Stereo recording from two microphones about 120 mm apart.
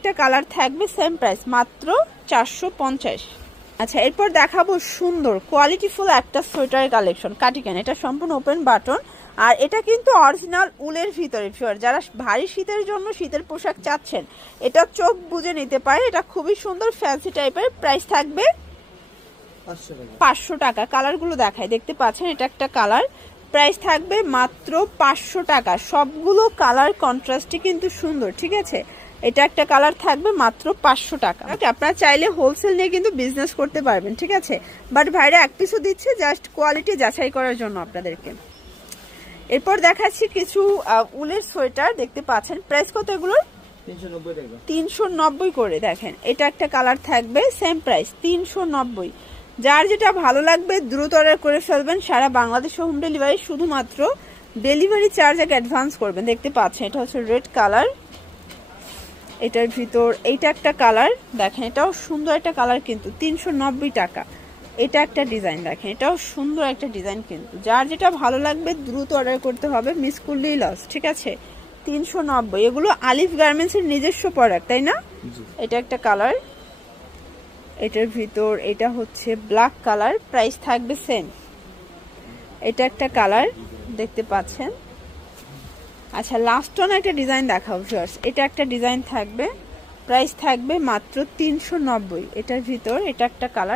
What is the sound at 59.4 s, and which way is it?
Speech, 20° left (ahead or behind).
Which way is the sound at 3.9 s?
20° left (ahead or behind).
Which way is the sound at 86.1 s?
15° left (ahead or behind).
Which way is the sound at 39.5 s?
25° left (ahead or behind).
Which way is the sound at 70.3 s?
25° left (ahead or behind).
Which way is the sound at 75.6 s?
5° left (ahead or behind).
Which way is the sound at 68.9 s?
30° left (ahead or behind).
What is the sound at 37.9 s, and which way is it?
A woman's voice, 20° left (ahead or behind).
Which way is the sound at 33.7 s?
25° left (ahead or behind).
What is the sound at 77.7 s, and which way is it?
Speech, 15° left (ahead or behind).